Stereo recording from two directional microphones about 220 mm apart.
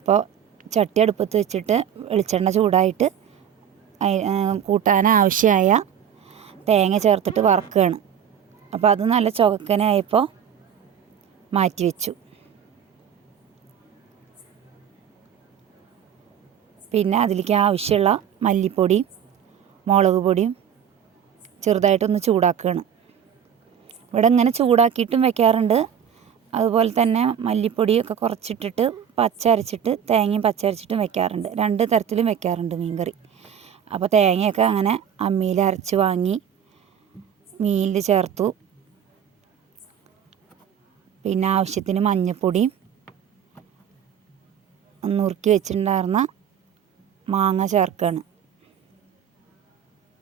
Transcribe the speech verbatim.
അപ്പോൾ ചട്ടി അടുപ്പത്ത് വെച്ചിട്ട് വെളിച്ചെണ്ണ ചൂടായിട്ട് കൂട്ടാൻ ആവശ്യമായ തേങ്ങ ചേർത്തിട്ട് വറുക്കുകയാണ്. അപ്പോൾ അത് നല്ല ചുവക്കനായപ്പോൾ മാറ്റി വെച്ചു. പിന്നെ അതിലേക്ക് ആവശ്യമുള്ള മല്ലിപ്പൊടിയും മുളക് പൊടിയും ചെറുതായിട്ടൊന്ന് ചൂടാക്കുകയാണ്. ഇവിടെ ഇങ്ങനെ ചൂടാക്കിയിട്ടും വെക്കാറുണ്ട്. അതുപോലെ തന്നെ മല്ലിപ്പൊടിയൊക്കെ കുറച്ചിട്ടിട്ട് പച്ച അരച്ചിട്ട് തേങ്ങയും പച്ച അരച്ചിട്ടും വെക്കാറുണ്ട്. രണ്ട് തരത്തിലും വെക്കാറുണ്ട് മീൻകറി. അപ്പോൾ തേങ്ങയൊക്കെ അങ്ങനെ അമ്മിയിൽ അരച്ച് വാങ്ങി മീനിൽ ചേർത്തു. പിന്നെ ആവശ്യത്തിന് മഞ്ഞൾപ്പൊടിയും നുറുക്കി വെച്ചിട്ടുണ്ടായിരുന്ന മാങ്ങ ചേർക്കുകയാണ്.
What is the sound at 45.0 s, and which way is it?
Speech, 30° right (ahead or behind).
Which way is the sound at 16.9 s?
30° right (ahead or behind).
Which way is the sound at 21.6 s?
30° right (ahead or behind).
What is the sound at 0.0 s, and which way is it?
Speech, 30° right (ahead or behind).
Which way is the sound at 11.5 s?
30° right (ahead or behind).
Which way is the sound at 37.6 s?
30° right (ahead or behind).